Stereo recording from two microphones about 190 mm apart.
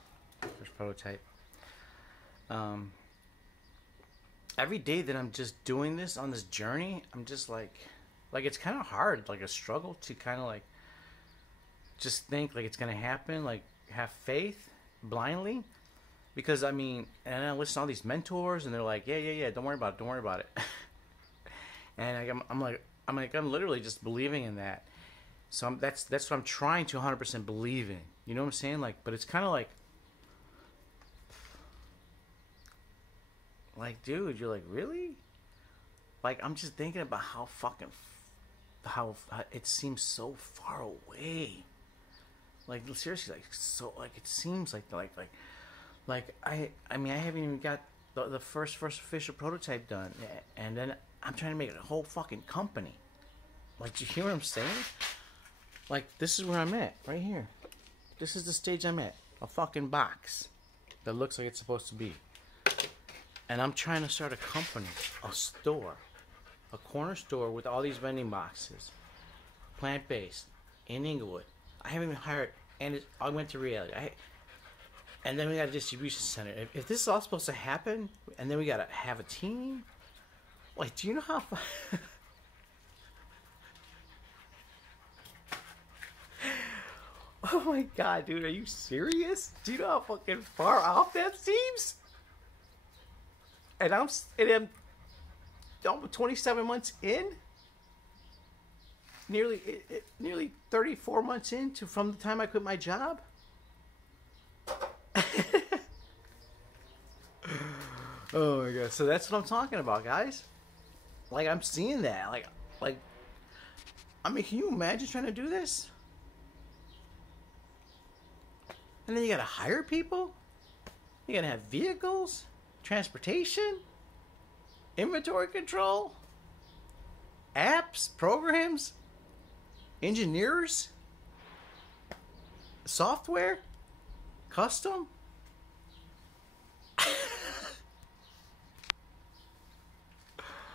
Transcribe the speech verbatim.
First prototype. Um, every day that I'm just doing this on this journey, I'm just like, like it's kind of hard, like a struggle to kind of like just think like it's gonna happen, like have faith blindly, because I mean, and I listen to all these mentors, and they're like, yeah, yeah, yeah, don't worry about it, don't worry about it. And I, I'm, I'm like, I'm like, I'm literally just believing in that. So I'm, that's that's what I'm trying to one hundred percent believe in. You know what I'm saying? Like, but it's kind of like, like, dude, you're like, really? Like, I'm just thinking about how fucking, how, how it seems so far away. Like, seriously, like, so, like, it seems like, like, like, like, I, I mean, I haven't even got the, the first, first official prototype done, and then I'm trying to make a whole fucking company. Like, do you hear what I'm saying? Like, this is where I'm at, right here. This is the stage I'm at. A fucking box that looks like it's supposed to be. And I'm trying to start a company, a store, a corner store with all these vending boxes, plant-based, in Inglewood. I haven't even hired, and it, I went to reality. I, and then we got a distribution center. If, if this is all supposed to happen, and then we got to have a team, like, do you know how... Oh my god, dude, are you serious? Do you know how fucking far off that seems? And I'm, and I'm twenty-seven months in, nearly, it, it, nearly thirty-four months into from the time I quit my job. Oh my god! So that's what I'm talking about, guys. Like, I'm seeing that. Like, like, I mean, can you imagine trying to do this? And then you gotta hire people. You gotta have vehicles. Transportation, inventory control, apps, programs, engineers, software, custom.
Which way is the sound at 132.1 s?
15° right (ahead or behind).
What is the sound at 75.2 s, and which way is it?
Speech, centre (ahead or behind).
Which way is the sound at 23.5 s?
5° left (ahead or behind).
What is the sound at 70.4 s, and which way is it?
Speech, centre (ahead or behind).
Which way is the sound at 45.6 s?
10° left (ahead or behind).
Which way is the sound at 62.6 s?
55° left (ahead or behind).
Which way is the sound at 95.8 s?
5° left (ahead or behind).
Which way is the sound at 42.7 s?
5° left (ahead or behind).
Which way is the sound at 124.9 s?
5° left (ahead or behind).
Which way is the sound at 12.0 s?
5° left (ahead or behind).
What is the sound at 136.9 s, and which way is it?
Cough, centre (ahead or behind).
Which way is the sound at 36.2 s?
5° left (ahead or behind).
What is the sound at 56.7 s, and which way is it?
Speech, 15° right (ahead or behind).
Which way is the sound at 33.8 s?
5° left (ahead or behind).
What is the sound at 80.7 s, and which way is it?
Speech, centre (ahead or behind).